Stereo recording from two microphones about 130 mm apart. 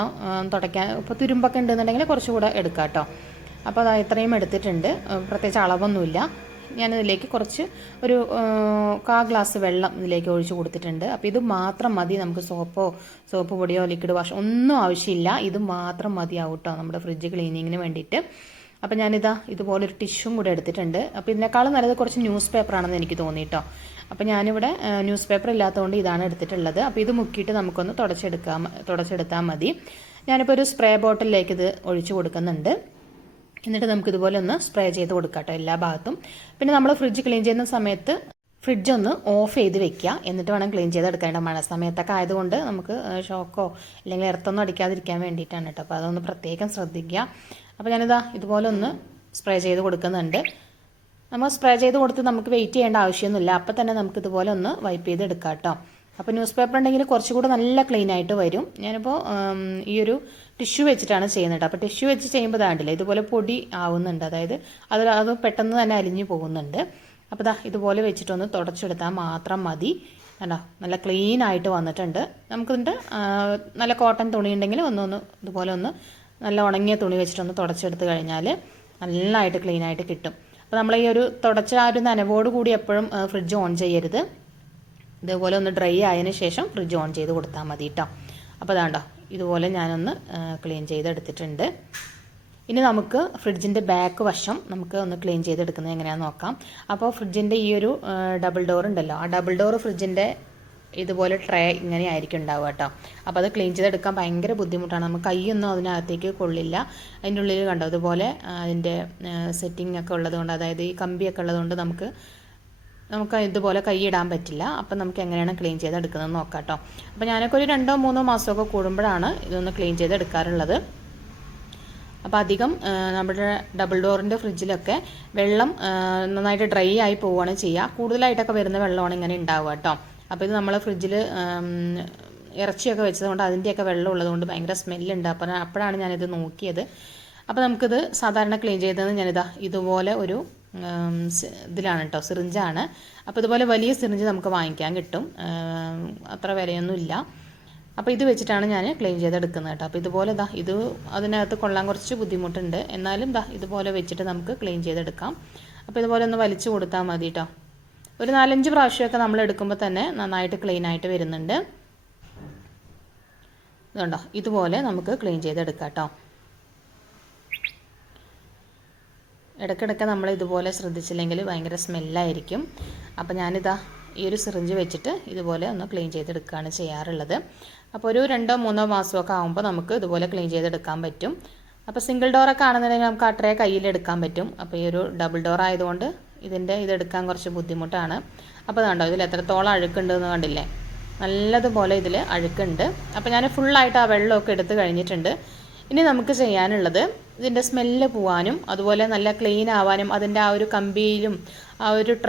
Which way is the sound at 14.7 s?
15° right (ahead or behind).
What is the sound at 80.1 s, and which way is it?
A woman's voice, 5° right (ahead or behind).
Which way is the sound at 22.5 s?
15° right (ahead or behind).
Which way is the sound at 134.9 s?
Centre (ahead or behind).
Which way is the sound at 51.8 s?
10° right (ahead or behind).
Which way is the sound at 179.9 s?
Centre (ahead or behind).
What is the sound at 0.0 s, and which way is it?
A woman's voice, 15° right (ahead or behind).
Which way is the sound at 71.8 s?
5° right (ahead or behind).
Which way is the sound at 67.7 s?
5° right (ahead or behind).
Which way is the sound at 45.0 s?
10° right (ahead or behind).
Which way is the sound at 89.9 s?
10° right (ahead or behind).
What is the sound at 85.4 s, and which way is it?
A woman's voice, 5° right (ahead or behind).